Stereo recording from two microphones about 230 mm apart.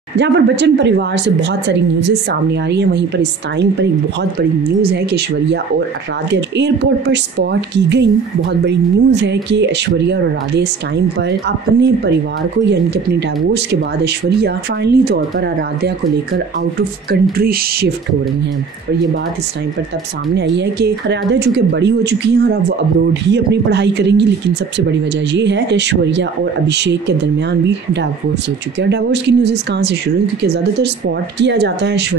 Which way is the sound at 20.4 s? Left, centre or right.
Right.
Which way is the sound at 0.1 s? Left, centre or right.
Right.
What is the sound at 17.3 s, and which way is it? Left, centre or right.
Speech, right.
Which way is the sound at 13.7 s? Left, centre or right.
Right.